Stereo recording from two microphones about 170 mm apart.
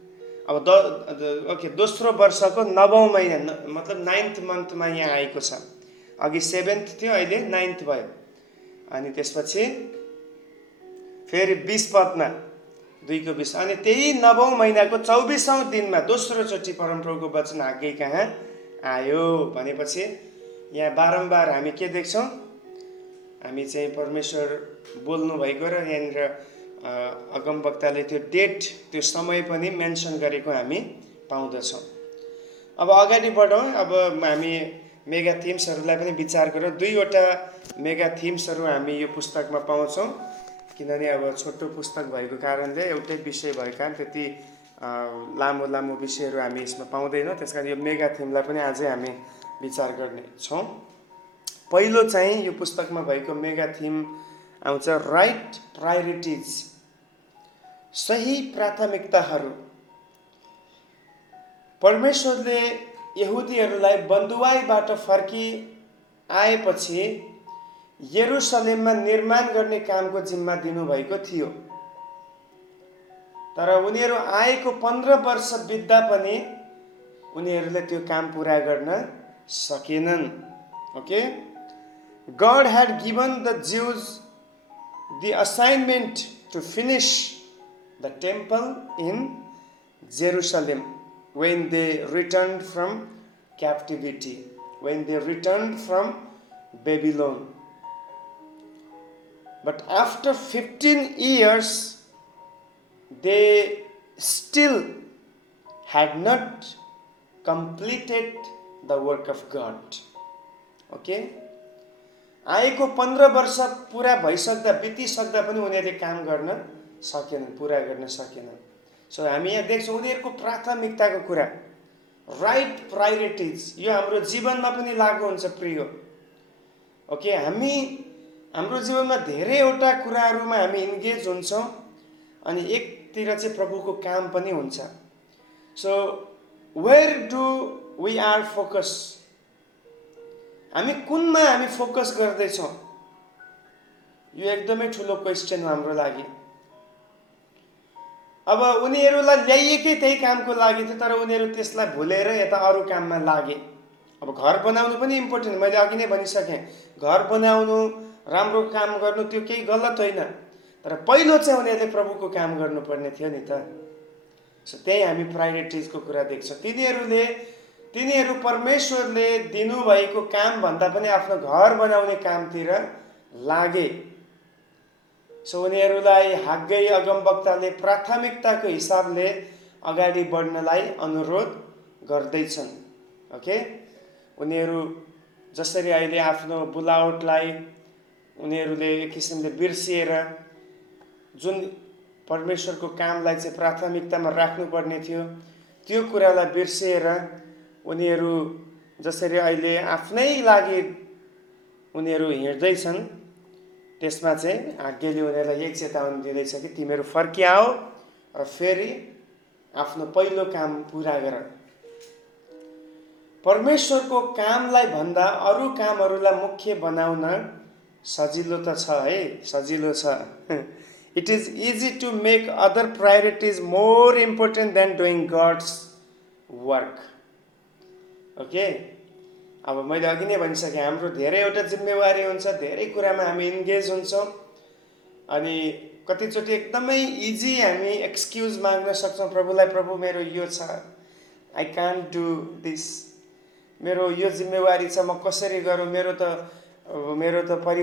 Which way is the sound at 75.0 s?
35° left (ahead or behind).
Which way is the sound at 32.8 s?
25° left (ahead or behind).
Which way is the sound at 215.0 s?
25° left (ahead or behind).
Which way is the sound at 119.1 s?
35° left (ahead or behind).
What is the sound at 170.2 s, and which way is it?
Speech, 20° left (ahead or behind).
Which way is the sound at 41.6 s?
20° left (ahead or behind).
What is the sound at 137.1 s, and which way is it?
A man's voice, 20° left (ahead or behind).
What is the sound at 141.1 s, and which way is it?
A man's voice, 20° left (ahead or behind).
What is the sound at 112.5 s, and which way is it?
A man's voice, 20° left (ahead or behind).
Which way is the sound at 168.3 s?
20° left (ahead or behind).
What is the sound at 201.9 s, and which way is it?
Speech, 30° left (ahead or behind).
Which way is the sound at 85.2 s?
30° left (ahead or behind).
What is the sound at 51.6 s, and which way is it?
Speech, 15° left (ahead or behind).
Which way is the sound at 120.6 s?
20° left (ahead or behind).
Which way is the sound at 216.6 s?
35° left (ahead or behind).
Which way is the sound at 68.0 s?
25° left (ahead or behind).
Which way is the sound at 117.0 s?
20° left (ahead or behind).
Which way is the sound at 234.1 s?
30° left (ahead or behind).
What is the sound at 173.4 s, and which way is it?
Speech, 25° left (ahead or behind).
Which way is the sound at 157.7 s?
20° left (ahead or behind).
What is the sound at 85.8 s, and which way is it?
A man's voice, 20° left (ahead or behind).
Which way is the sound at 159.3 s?
30° left (ahead or behind).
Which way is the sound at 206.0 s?
30° left (ahead or behind).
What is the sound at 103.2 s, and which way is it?
A man's voice, 30° left (ahead or behind).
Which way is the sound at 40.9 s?
40° left (ahead or behind).